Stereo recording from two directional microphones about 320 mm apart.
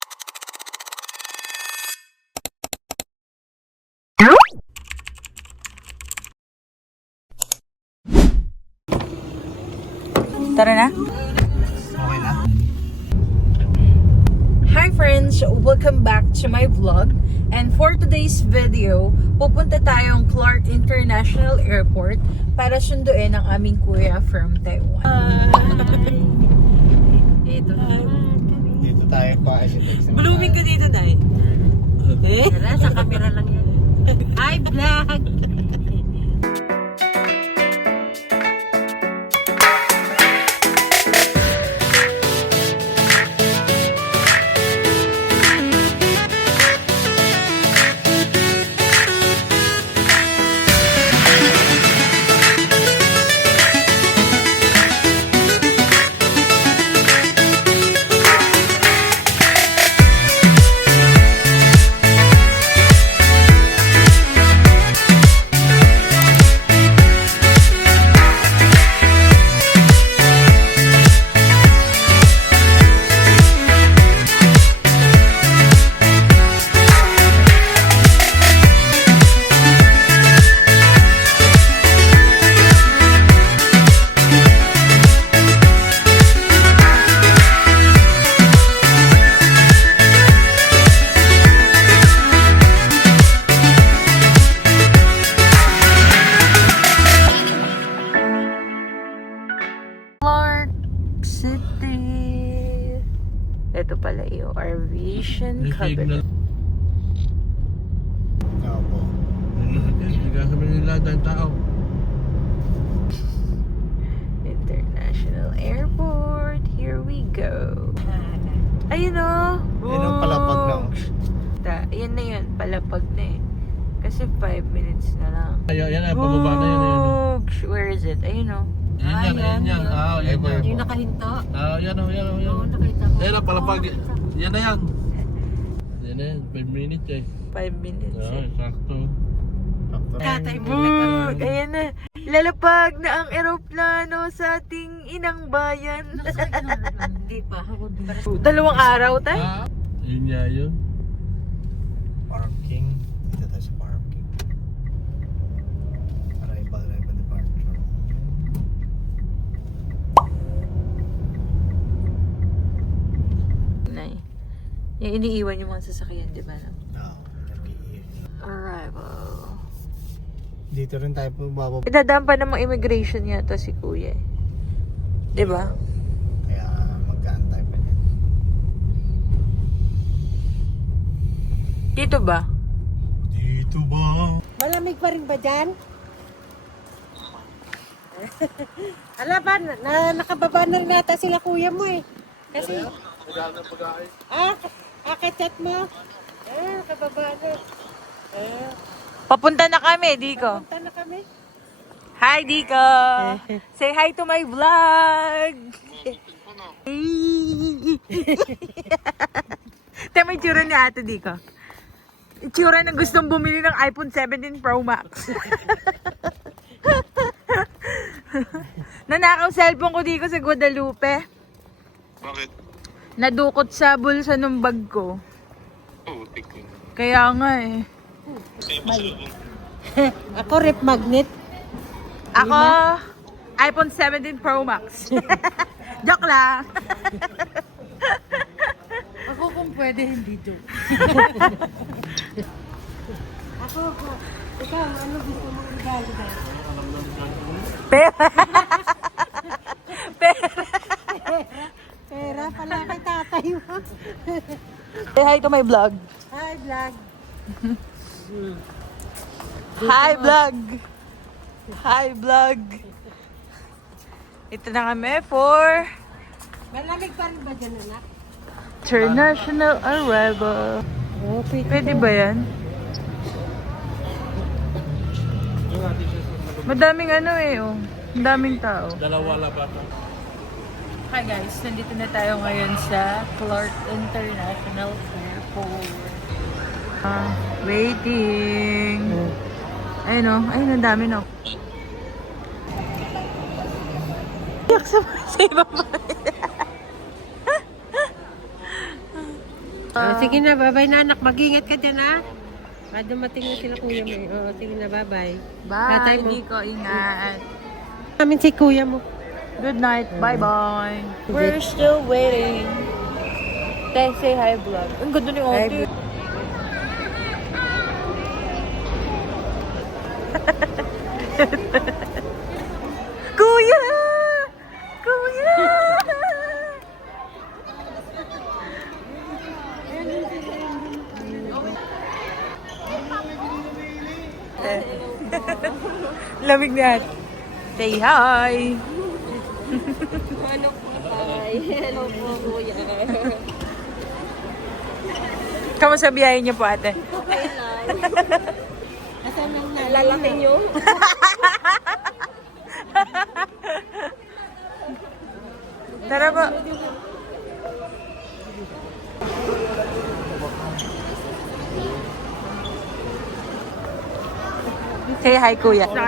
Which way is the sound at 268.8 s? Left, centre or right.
Centre.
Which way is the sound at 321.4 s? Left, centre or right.
Centre.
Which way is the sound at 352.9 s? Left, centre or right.
Centre.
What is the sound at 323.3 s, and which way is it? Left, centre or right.
Music, centre.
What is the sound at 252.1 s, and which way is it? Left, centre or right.
Speech, centre.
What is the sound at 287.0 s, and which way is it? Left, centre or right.
Speech, centre.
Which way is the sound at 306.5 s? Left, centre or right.
Centre.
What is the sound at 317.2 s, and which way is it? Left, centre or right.
Music, centre.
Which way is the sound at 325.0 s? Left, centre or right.
Centre.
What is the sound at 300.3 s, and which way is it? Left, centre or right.
Speech, right.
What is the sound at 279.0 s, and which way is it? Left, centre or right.
Speech, right.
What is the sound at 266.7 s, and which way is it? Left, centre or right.
A woman's voice, right.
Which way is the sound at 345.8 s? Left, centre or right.
Centre.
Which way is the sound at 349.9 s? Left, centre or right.
Right.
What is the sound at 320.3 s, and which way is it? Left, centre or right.
Chicken, centre.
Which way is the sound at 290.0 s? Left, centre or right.
Centre.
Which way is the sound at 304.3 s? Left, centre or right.
Right.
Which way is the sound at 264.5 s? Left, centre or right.
Centre.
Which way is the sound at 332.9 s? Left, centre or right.
Centre.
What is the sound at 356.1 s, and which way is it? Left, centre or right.
Speech, centre.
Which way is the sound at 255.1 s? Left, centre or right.
Centre.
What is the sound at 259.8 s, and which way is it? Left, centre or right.
A woman's voice, centre.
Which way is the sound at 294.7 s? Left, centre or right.
Centre.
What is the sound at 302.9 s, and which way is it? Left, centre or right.
Speech, right.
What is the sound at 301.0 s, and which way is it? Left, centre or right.
Speech, right.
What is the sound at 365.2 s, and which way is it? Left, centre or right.
Speech, centre.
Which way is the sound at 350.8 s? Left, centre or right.
Centre.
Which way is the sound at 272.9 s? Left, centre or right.
Centre.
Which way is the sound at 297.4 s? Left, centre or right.
Centre.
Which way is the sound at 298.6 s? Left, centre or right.
Centre.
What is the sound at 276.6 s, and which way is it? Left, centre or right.
Speech, centre.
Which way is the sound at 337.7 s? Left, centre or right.
Centre.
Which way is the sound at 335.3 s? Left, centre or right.
Centre.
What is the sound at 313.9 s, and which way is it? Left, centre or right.
Speech, centre.